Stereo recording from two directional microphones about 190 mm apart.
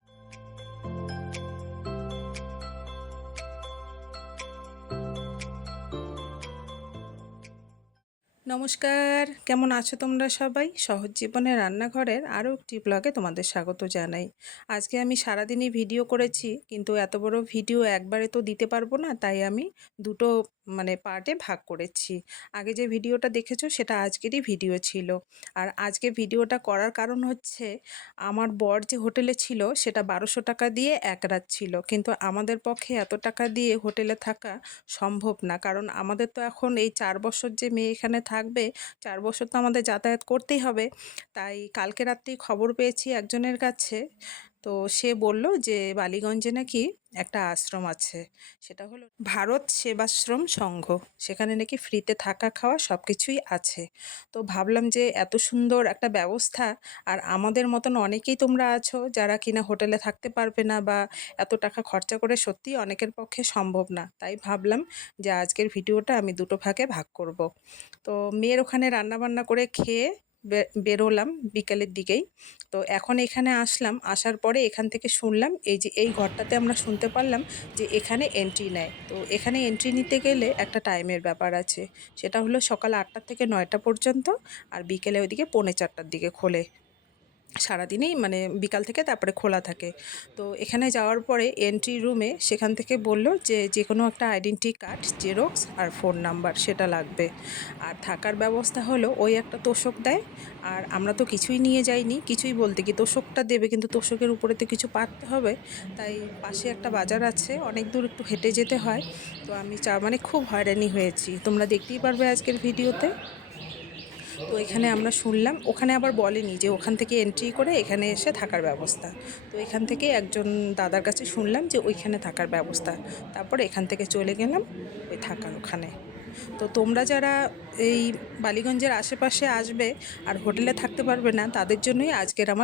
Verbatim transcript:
নমস্কার, কেমন আছো তোমরা সবাই? সহজ জীবনের রান্নাঘরের আরও একটি ব্লগে তোমাদের স্বাগত জানাই। আজকে আমি সারাদিনই ভিডিও করেছি, কিন্তু এত বড় ভিডিও একবারে তো দিতে পারবো না, তাই আমি দুটো মানে পার্টে ভাগ করেছি। আগে যে ভিডিওটা দেখেছো সেটা আজকেরই ভিডিও ছিল, আর আজকে ভিডিওটা করার কারণ হচ্ছে আমার বর যে হোটেলে ছিল সেটা বারোশো টাকা দিয়ে এক রাত ছিল, কিন্তু আমাদের পক্ষে এত টাকা দিয়ে হোটেলে থাকা সম্ভব না, কারণ আমাদের তো এখন এই চার বছর যে মেয়ে এখানে থাকবে, চার বছর তো আমাদের যাতায়াত করতেই হবে। তাই কালকে রাত্রেই খবর পেয়েছি একজনের কাছে, তো সে বলল যে বালিগঞ্জে নাকি একটা আশ্রম আছে, সেটা হলো ভারত সেবাশ্রম সংঘ, সেখানে নাকি ফ্রিতে থাকা খাওয়া সব কিছুই আছে। তো ভাবলাম যে এত সুন্দর একটা ব্যবস্থা, আর আমাদের মতন অনেকেই তোমরা আছো যারা কিনা হোটেলে থাকতে পারবে না, বা এত টাকা খরচা করে সত্যিই অনেকের পক্ষে সম্ভব না, তাই ভাবলাম যে আজকের ভিডিওটা আমি দুটো ভাগে ভাগ করব। তো মেয়ের ওখানে রান্নাবান্না করে খেয়ে বেরোলাম বিকেলের দিকেই। তো এখন এখানে আসলাম, আসার পরে এখান থেকে শুনলাম এই যে এই ঘরটাতে আমরা শুনতে পারলাম যে এখানে এন্ট্রি নেয়। তো এখানে এন্ট্রি নিতে গেলে একটা টাইমের ব্যাপার আছে, সেটা হলো সকাল আটটা থেকে নয়টা পর্যন্ত, আর বিকেলে ওইদিকে পৌনে চারটার দিকে খোলে। সারাদিনই মানে বিকাল থেকে তারপরে খোলা থাকে। তো এখানে যাওয়ার পরে এন্ট্রি রুমে সেখান থেকে বলল যে যে কোনো একটা আইডেন্টি কার্ড, জেরক্স আর ফোন নাম্বার সেটা লাগবে। আর থাকার ব্যবস্থা হলো ওই একটা তোষক দেয়, আর আমরা তো কিছুই নিয়ে যাইনি, কিছুই বলতে কি তোষকটা দেবে, কিন্তু তোষকের উপরে তো কিছু পাততে হবে, তাই পাশে একটা বাজার আছে, অনেক দূর একটু হেঁটে যেতে হয়। তো আমি চা মানে খুব হয়রানি হয়েছি, তোমরা দেখতেই পারবে আজকের ভিডিওতে। তো এখানে আমরা শুনলাম, ওখানে আবার বলেনি যে ওখান থেকে এন্ট্রি করে এখানে এসে থাকার ব্যবস্থা। তো এখান থেকে একজন দাদার কাছে শুনলাম যে ওইখানে থাকার ব্যবস্থা, তারপর এখান থেকে চলে গেলাম ওই থাকার ওখানে। তো তোমরা যারা এই বালিগঞ্জের আশেপাশে আসবে আর হোটেলে থাকতে পারবে না, তাদের জন্যই আজকের আমার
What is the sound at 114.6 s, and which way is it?
Speech, 45° left (ahead or behind).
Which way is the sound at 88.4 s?
50° left (ahead or behind).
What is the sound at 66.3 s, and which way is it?
Speech, 45° left (ahead or behind).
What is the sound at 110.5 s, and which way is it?
Speech, 55° left (ahead or behind).